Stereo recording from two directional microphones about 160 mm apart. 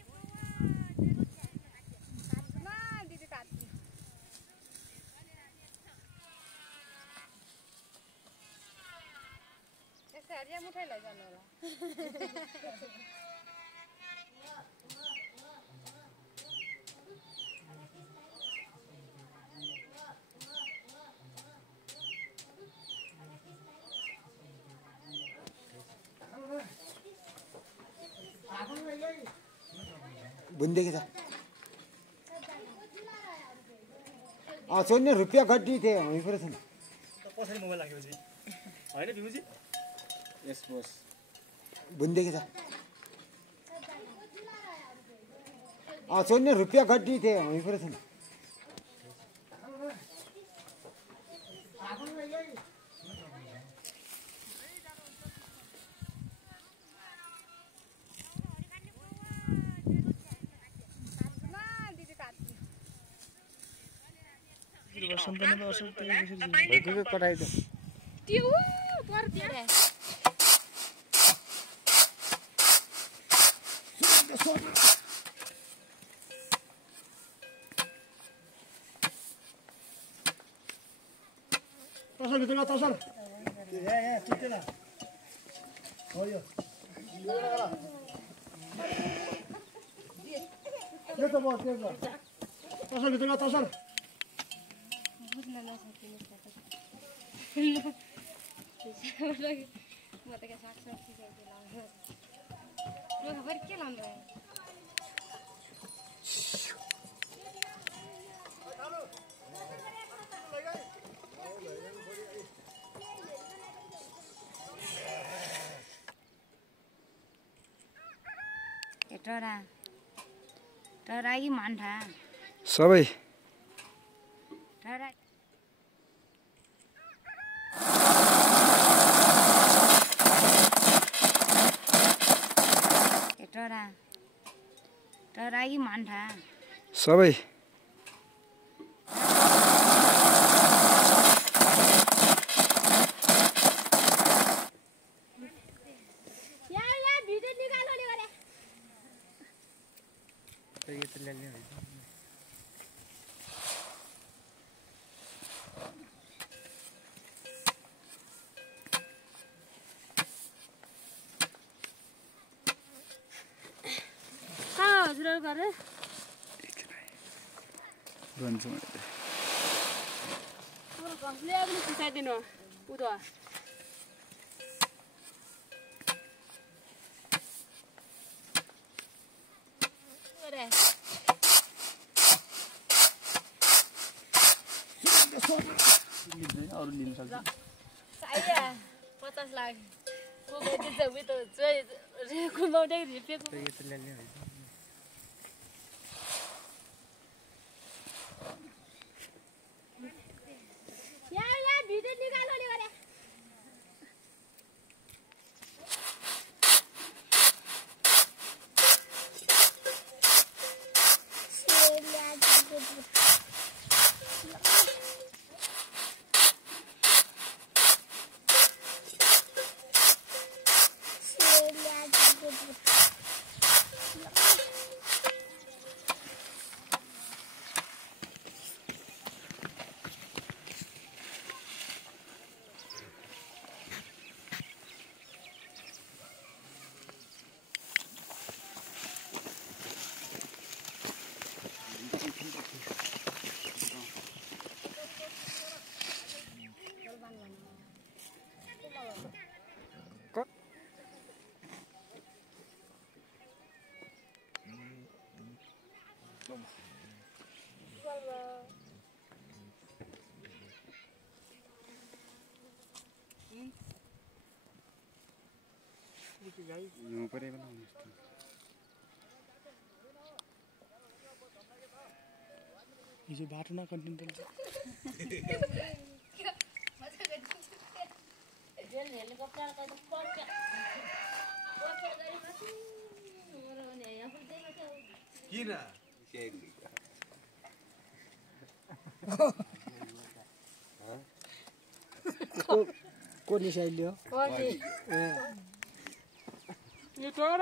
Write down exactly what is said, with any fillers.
Nah, di dekat. Eh, saya mutai lah jangan lah. बुंदे के साथ आ सोने रुपया गड्डी थे वहीं पर सुन तो कौन-सा मोबाइल लाके बजी है ना बिमुजी यस बॉस बुंदे के साथ आ सोने रुपया गड्डी थे वहीं पर सुन संपन्न तो असर तो ये कुछ कटाई तो ट्यू पर दिया तोसर भित्र तोसर ए ए चुट्टेला हो यो ये तो बहुत तेज है तोसर भित्र तोसर ना सकती नहीं पता मतलब मतलब क्या साठ सत्तर के लाऊं लोग खबर क्या लाऊं रहे ये टोरा टोरा ही मान था सभी टोरा टोरा टोरा ही मान था सभी यार यार वीडियो निकालो ले वाले तो ये तो ले ले हजुर गरे रन्छ मैले और कसले पनि पुछाइदिनु उदो अरे अरु लिन सक्छ साइया पचास लाख को बेटे जबे त चाहिँ रे कुमाउँदै रिपेको यो त ल्याल्ने हैन No puede ver esto. ये बाटो ना कंटेंट चल हेलीकॉप्टर का तो पॉट क्या पॉट क्या गाड़ी मत मोर ने यहाँ पर देखा क्या की ना शेयर हाँ को को निशाइल लियो ये तो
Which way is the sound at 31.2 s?
30° left (ahead or behind).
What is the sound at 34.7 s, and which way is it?
Speech, 45° left (ahead or behind).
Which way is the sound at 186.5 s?
25° left (ahead or behind).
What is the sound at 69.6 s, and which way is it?
Rub, 20° left (ahead or behind).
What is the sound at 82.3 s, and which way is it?
Speech, 55° left (ahead or behind).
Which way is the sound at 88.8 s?
65° right (ahead or behind).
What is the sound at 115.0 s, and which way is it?
Sheep, 40° right (ahead or behind).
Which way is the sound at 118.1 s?
90° left.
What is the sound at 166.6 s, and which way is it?
Whispering, 10° left (ahead or behind).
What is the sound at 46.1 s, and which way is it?
Speech, 45° left (ahead or behind).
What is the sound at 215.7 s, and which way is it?
Rub, 5° left (ahead or behind).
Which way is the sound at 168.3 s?
15° left (ahead or behind).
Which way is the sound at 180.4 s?
Centre (ahead or behind).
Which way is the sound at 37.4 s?
80° right.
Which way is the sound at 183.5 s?
20° left (ahead or behind).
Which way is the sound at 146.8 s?
45° right (ahead or behind).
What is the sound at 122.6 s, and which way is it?
Speech, 15° left (ahead or behind).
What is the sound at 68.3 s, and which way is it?
Speech, 65° left (ahead or behind).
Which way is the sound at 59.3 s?
55° left (ahead or behind).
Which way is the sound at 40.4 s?
45° right (ahead or behind).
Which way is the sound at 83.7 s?
55° left (ahead or behind).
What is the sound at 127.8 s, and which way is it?
Engine, 5° left (ahead or behind).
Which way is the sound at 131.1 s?
5° left (ahead or behind).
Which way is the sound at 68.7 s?
75° left (ahead or behind).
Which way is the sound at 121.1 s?
5° left (ahead or behind).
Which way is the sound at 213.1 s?
15° left (ahead or behind).